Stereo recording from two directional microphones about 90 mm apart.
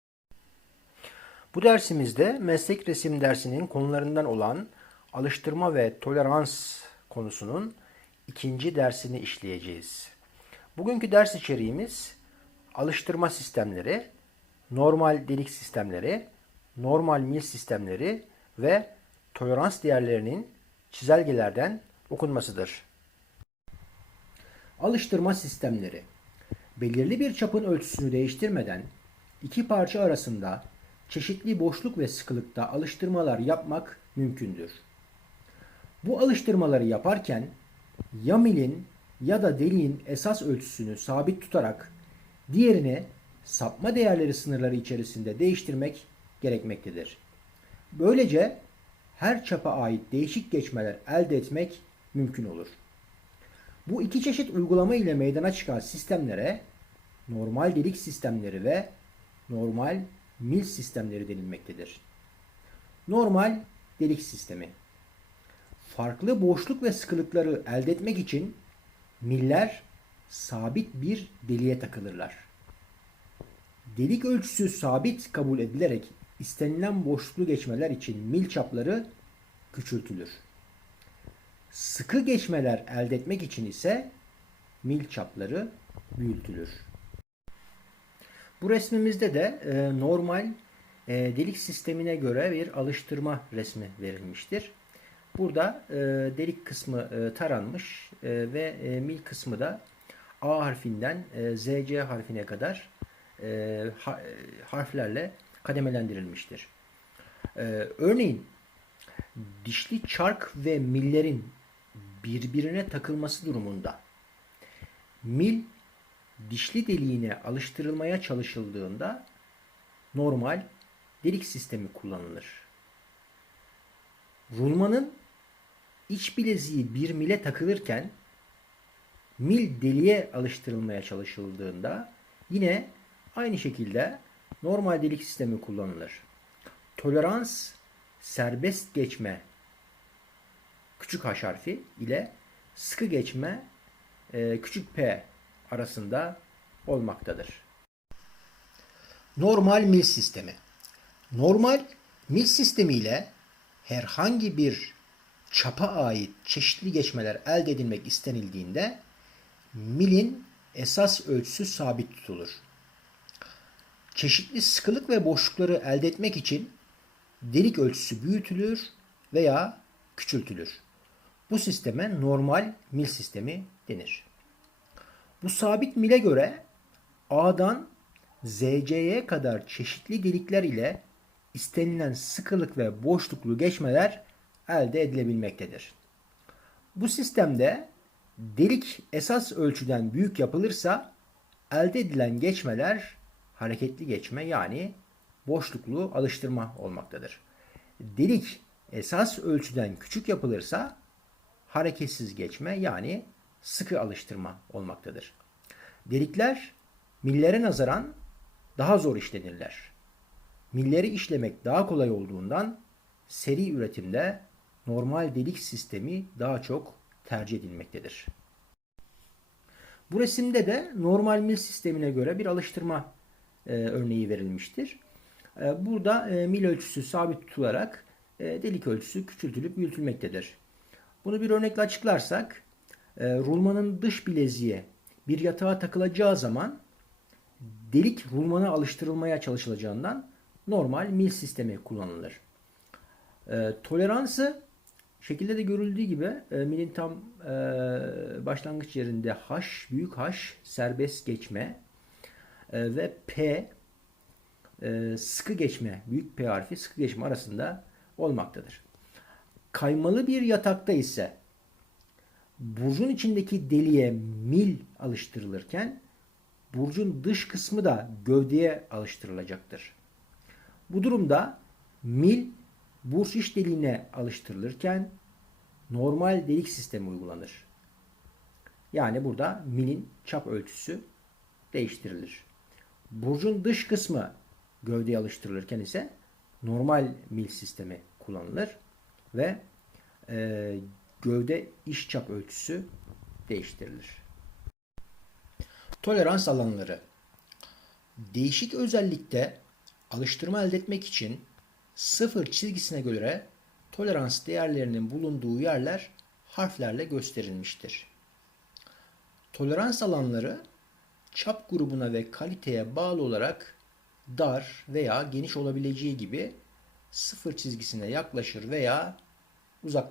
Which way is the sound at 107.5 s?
25° left (ahead or behind).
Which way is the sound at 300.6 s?
40° left (ahead or behind).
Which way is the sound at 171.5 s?
Centre (ahead or behind).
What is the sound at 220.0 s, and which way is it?
Speech, 20° left (ahead or behind).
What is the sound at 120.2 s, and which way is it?
Speech, 15° left (ahead or behind).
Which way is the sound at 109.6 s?
15° left (ahead or behind).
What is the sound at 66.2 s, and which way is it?
Speech, 5° left (ahead or behind).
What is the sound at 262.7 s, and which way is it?
Speech, 20° left (ahead or behind).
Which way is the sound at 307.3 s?
40° left (ahead or behind).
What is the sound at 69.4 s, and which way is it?
Speech, 15° left (ahead or behind).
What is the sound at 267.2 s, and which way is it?
Speech, 15° left (ahead or behind).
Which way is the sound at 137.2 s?
20° left (ahead or behind).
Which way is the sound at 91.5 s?
25° left (ahead or behind).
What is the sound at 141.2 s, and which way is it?
Speech, 20° left (ahead or behind).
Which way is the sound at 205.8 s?
5° left (ahead or behind).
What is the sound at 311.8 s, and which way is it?
Speech, 35° left (ahead or behind).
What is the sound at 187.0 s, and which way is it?
Speech, centre (ahead or behind).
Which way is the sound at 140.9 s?
10° left (ahead or behind).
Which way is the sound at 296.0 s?
20° left (ahead or behind).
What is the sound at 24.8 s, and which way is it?
Speech, 15° left (ahead or behind).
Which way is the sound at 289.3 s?
20° left (ahead or behind).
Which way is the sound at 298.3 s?
35° left (ahead or behind).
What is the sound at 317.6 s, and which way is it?
Speech, 30° left (ahead or behind).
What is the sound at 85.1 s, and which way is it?
Speech, 5° left (ahead or behind).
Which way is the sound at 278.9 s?
20° left (ahead or behind).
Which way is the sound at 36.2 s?
15° left (ahead or behind).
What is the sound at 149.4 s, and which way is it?
Speech, 5° right (ahead or behind).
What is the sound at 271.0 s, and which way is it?
Speech, 15° left (ahead or behind).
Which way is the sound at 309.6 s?
30° left (ahead or behind).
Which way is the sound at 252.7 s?
15° left (ahead or behind).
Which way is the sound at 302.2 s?
45° left (ahead or behind).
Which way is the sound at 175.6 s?
Centre (ahead or behind).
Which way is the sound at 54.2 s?
10° left (ahead or behind).